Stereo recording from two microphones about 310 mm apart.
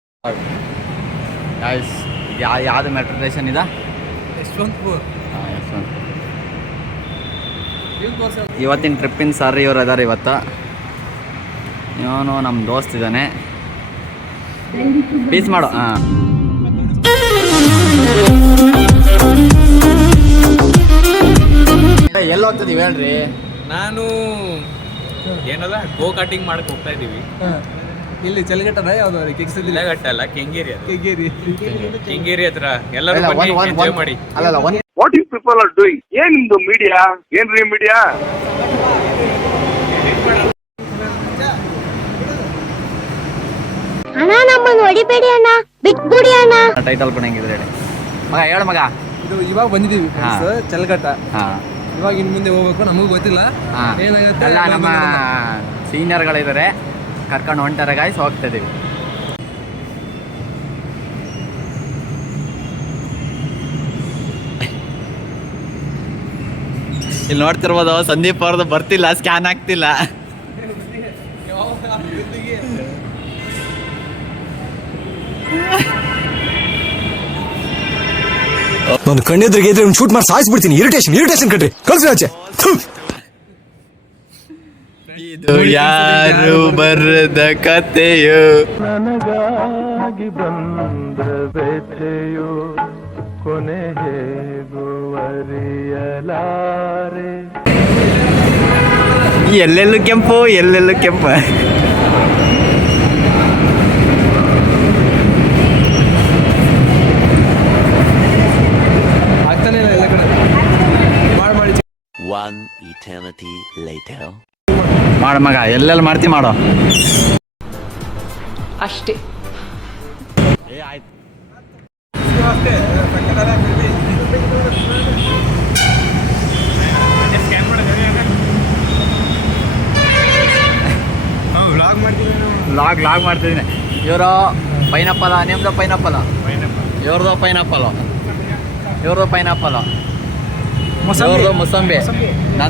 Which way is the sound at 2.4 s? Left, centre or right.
Centre.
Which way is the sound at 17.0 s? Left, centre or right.
Centre.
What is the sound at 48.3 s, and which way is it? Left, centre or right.
Speech, centre.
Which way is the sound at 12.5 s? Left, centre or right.
Centre.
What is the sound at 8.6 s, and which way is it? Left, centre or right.
Speech, centre.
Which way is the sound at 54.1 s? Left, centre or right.
Right.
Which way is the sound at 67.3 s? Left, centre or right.
Centre.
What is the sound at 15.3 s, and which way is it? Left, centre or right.
Speech, centre.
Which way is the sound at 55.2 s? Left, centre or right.
Centre.